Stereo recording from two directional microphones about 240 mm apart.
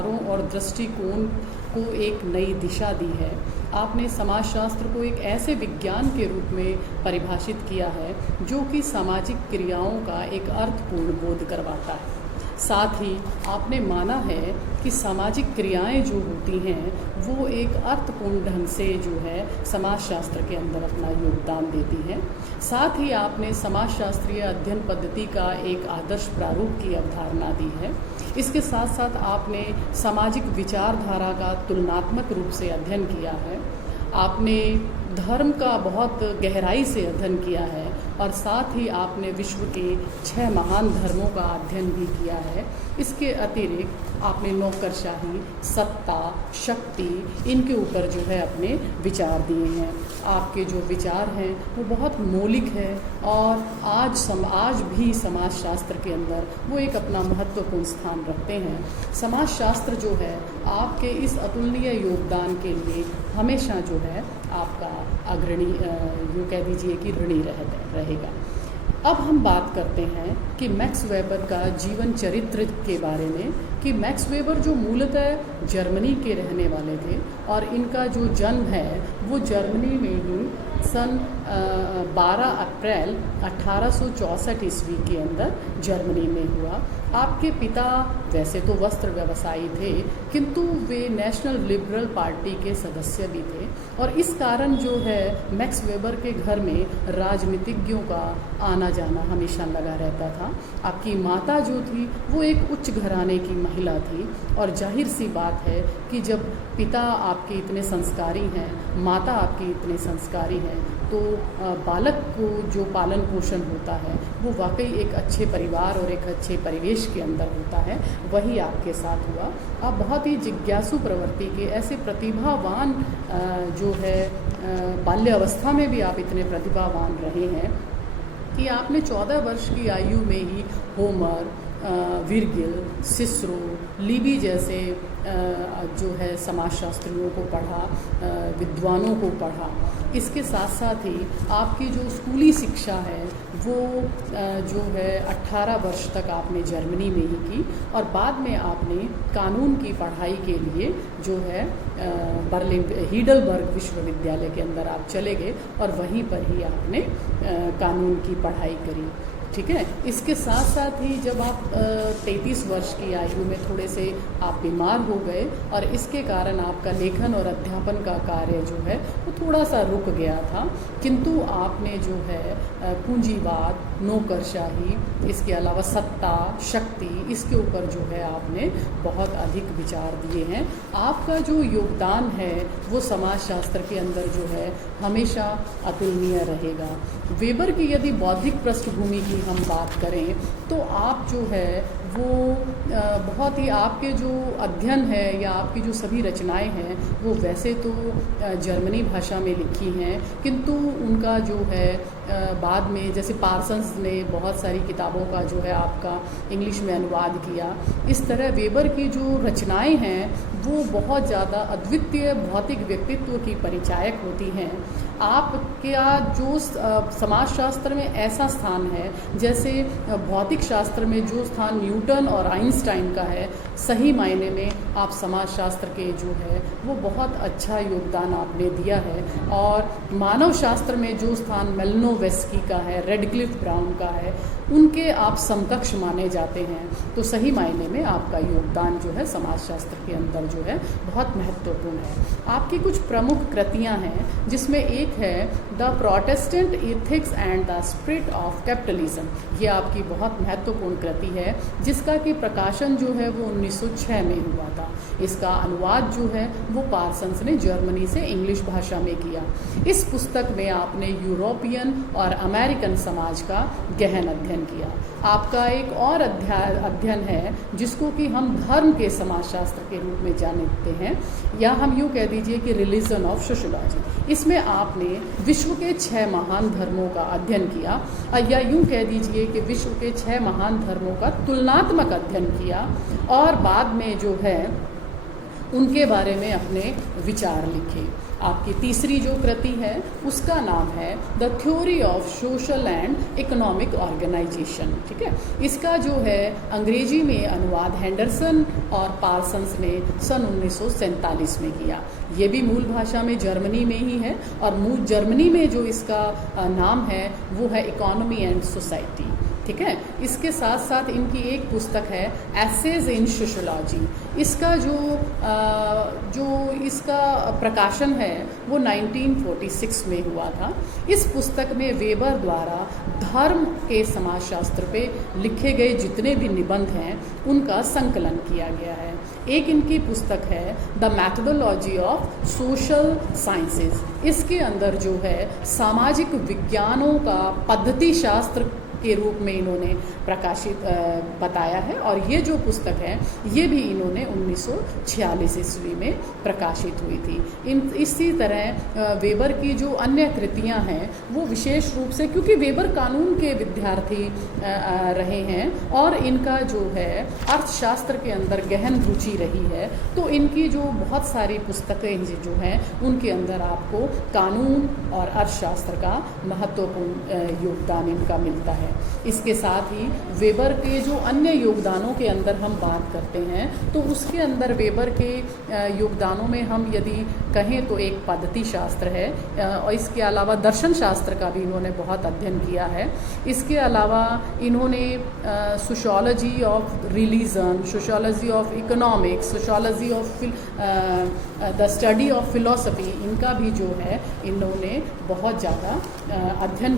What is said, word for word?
और दृष्टिकोण को एक नई दिशा दी है। आपने समाजशास्त्र को एक ऐसे विज्ञान के रूप में परिभाषित किया है जो कि सामाजिक क्रियाओं का एक अर्थपूर्ण बोध करवाता है। साथ ही आपने माना है कि सामाजिक क्रियाएं जो होती हैं वो एक अर्थपूर्ण ढंग से जो है समाजशास्त्र के अंदर अपना योगदान देती हैं। साथ ही आपने समाजशास्त्रीय अध्ययन पद्धति का एक आदर्श प्रारूप की अवधारणा दी है। इसके साथ साथ आपने सामाजिक विचारधारा का तुलनात्मक रूप से अध्ययन किया है। आपने धर्म का बहुत गहराई से अध्ययन किया है और साथ ही आपने विश्व के छह महान धर्मों का अध्ययन भी किया है। इसके अतिरिक्त आपने नौकरशाही, सत्ता, शक्ति, इनके ऊपर जो है अपने विचार दिए हैं। आपके जो विचार हैं वो बहुत मौलिक है और आज सम आज भी समाजशास्त्र के अंदर वो एक अपना महत्वपूर्ण स्थान रखते हैं। समाजशास्त्र जो है आपके इस अतुलनीय योगदान के लिए हमेशा जो है आपका अग्रणी यूँ कह दीजिए कि ऋणी रह रहेगा। अब हम बात करते हैं कि मैक्स वेबर का जीवन चरित्र के बारे में कि मैक्स वेबर जो मूलतः जर्मनी के रहने वाले थे और इनका जो जन्म है वो जर्मनी में ही सन बारह अप्रैल अठारह सौ चौंसठ ईस्वी के अंदर जर्मनी में हुआ। आपके पिता वैसे तो वस्त्र व्यवसायी थे किंतु वे नेशनल लिबरल पार्टी के सदस्य भी थे और इस कारण जो है मैक्स वेबर के घर में राजनीतिज्ञों का आना जाना हमेशा लगा रहता था। आपकी माता जो थी वो एक उच्च घराने की महिला थी और जाहिर सी बात है कि जब पिता आपके इतने संस्कारी हैं, माता आपकी इतने संस्कारी हैं, तो बालक को जो पालन पोषण होता है वो वाकई एक अच्छे परिवार और एक अच्छे परिवेश के अंदर होता है। वही आपके साथ हुआ। आप बहुत ही जिज्ञासु प्रवृत्ति के ऐसे प्रतिभावान जो है बाल्यावस्था में भी आप इतने प्रतिभावान रहे हैं कि आपने चौदह वर्ष की आयु में ही होमर, विर्गिल, सिसरो, लिबी जैसे जो है समाजशास्त्रियों को पढ़ा, विद्वानों को पढ़ा। इसके साथ साथ ही आपकी जो स्कूली शिक्षा है वो जो है अट्ठारह वर्ष तक आपने जर्मनी में ही की और बाद में आपने कानून की पढ़ाई के लिए जो है बर्लिन हीडलबर्ग विश्वविद्यालय के अंदर आप चले गए और वहीं पर ही आपने कानून की पढ़ाई करी। ठीक है। इसके साथ साथ ही जब आप तैंतीस वर्ष की आयु में थोड़े से आप बीमार हो गए और इसके कारण आपका लेखन और अध्यापन का कार्य जो है वो थोड़ा सा रुक गया था, किंतु आपने जो है पूंजीवाद, नौकरशाही, इसके अलावा सत्ता, शक्ति, इसके ऊपर जो है आपने बहुत अधिक विचार दिए हैं। आपका जो योगदान है वो समाजशास्त्र के अंदर जो है हमेशा अतुलनीय रहेगा। वेबर की यदि बौद्धिक पृष्ठभूमि की हम बात करें तो आप जो है वो बहुत ही आपके जो अध्ययन है या आपकी जो सभी रचनाएं हैं वो वैसे तो जर्मनी भाषा में लिखी हैं, किंतु उनका जो है बाद में जैसे पार्सन्स ने बहुत सारी किताबों का जो है आपका इंग्लिश में अनुवाद किया। इस तरह वेबर की जो रचनाएं हैं वो बहुत ज़्यादा अद्वितीय भौतिक व्यक्तित्व की परिचायक होती हैं। आपका जो समाजशास्त्र में ऐसा स्थान है, जैसे भौतिक शास्त्र में जो स्थान न्यूटन और आइंस्टाइन का है, सही मायने में आप समाजशास्त्र के जो है वो बहुत अच्छा योगदान आपने दिया है। और मानव शास्त्र में जो स्थान मेलनोवेस्की का है, रेडक्लिफ ब्राउन का है, उनके आप समकक्ष माने जाते हैं। तो सही मायने में आपका योगदान जो है समाजशास्त्र के अंदर जो है बहुत महत्वपूर्ण है। आपकी कुछ प्रमुख कृतियां हैं, जिसमें एक है the Protestant ethics and the spirit of capitalism. ये आपकी बहुत महत्वपूर्ण कृति है, जिसका कि प्रकाशन जो है वो उन्नीस सौ छह में हुआ था। इसका अनुवाद जो है वो पार्सन्स ने जर्मनी से इंग्लिश भाषा में किया। इस पुस्तक में आपने यूरोपियन और अमेरिकन समाज का गहन अध्ययन किया। आपका एक और अध्याय अध्ययन है जिसको कि हम धर्म के समाजशास्त्र के रूप में जानते हैं, या हम यूँ कह दीजिए कि रिलीजन ऑफ सोशियोलॉजी। इसमें आपने विश्व के छह महान धर्मों का अध्ययन किया, या यूँ कह दीजिए कि विश्व के छह महान धर्मों का तुलनात्मक अध्ययन किया, और बाद में जो है उनके बारे में अपने विचार लिखे। आपकी तीसरी जो कृति है उसका नाम है the theory of social and economic organisation. ठीक है, इसका जो है अंग्रेजी में अनुवाद हेंडरसन और पार्सन्स ने सन उन्नीस सौ सैंतालीस में किया। ये भी मूल भाषा में जर्मनी में ही है, और मूल जर्मनी में जो इसका नाम है वो है इकोनॉमी एंड सोसाइटी। ठीक है, इसके साथ साथ इनकी एक पुस्तक है एसेज इन सोशियोलॉजी। इसका जो आ, जो इसका प्रकाशन है वो नाइनटीन फोर्टी सिक्स में हुआ था। इस पुस्तक में वेबर द्वारा धर्म के समाजशास्त्र पे लिखे गए जितने भी निबंध हैं उनका संकलन किया गया है। एक इनकी पुस्तक है the methodology of social sciences. इसके अंदर जो है सामाजिक विज्ञानों का पद्धति शास्त्र के रूप में इन्होंने प्रकाशित बताया है, और ये जो पुस्तक है ये भी इन्होंने उन्नीस सौ छियालीस ईस्वी में प्रकाशित हुई थी। इन इसी तरह वेबर की जो अन्य कृतियां हैं वो विशेष रूप से, क्योंकि वेबर कानून के विद्यार्थी रहे हैं और इनका जो है अर्थशास्त्र के अंदर गहन रुचि रही है, तो इनकी जो बहुत सारी पुस्तकें जो हैं उनके अंदर आपको कानून और अर्थशास्त्र का महत्वपूर्ण योगदान इनका मिलता है। इसके साथ ही वेबर के जो अन्य योगदानों के अंदर हम बात करते हैं तो उसके अंदर वेबर के योगदानों में हम यदि कहें तो एक पद्धति शास्त्र है, और इसके अलावा दर्शन शास्त्र का भी इन्होंने बहुत अध्ययन किया है। इसके अलावा इन्होंने sociology of religion, sociology of economics, sociology of the study of philosophy, इनका भी जो है इन्होंने बहुत ज़्यादा अध्ययन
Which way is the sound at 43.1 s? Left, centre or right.
Right.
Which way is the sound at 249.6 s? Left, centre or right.
Right.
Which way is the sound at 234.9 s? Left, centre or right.
Right.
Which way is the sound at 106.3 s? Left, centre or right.
Right.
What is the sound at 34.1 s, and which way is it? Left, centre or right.
A woman's voice, right.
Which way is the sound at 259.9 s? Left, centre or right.
Right.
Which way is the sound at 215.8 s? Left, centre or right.
Right.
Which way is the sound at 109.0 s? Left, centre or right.
Right.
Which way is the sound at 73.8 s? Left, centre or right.
Right.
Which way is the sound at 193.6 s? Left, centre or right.
Right.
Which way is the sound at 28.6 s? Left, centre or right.
Right.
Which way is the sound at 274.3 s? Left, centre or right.
Right.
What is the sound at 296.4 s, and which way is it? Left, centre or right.
Speech, right.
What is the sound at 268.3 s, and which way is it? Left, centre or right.
A woman's voice, right.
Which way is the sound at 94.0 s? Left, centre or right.
Right.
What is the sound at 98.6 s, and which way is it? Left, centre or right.
Speech, right.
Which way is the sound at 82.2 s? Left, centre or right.
Right.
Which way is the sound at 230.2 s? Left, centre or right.
Right.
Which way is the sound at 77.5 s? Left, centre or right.
Right.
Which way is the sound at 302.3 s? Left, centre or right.
Right.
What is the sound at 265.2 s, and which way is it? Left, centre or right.
A woman's voice, right.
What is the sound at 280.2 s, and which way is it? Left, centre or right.
Speech, right.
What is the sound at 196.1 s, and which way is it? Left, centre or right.
Speech, right.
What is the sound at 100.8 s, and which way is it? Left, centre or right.
Speech, right.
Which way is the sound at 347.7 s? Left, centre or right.
Right.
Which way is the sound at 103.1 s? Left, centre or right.
Right.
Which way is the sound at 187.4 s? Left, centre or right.
Right.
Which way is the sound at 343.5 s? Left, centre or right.
Right.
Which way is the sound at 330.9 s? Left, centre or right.
Right.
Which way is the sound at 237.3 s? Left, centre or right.
Right.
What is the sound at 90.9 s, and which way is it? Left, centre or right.
Speech, right.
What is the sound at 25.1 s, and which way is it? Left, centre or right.
A woman's voice, right.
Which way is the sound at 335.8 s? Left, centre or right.
Right.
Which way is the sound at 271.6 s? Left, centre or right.
Right.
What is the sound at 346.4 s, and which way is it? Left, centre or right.
A woman's voice, right.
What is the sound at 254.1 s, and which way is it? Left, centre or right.
A woman's voice, right.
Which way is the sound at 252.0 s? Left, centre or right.
Right.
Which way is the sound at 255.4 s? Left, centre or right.
Right.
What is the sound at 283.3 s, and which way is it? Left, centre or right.
Speech, right.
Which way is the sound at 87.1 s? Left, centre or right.
Right.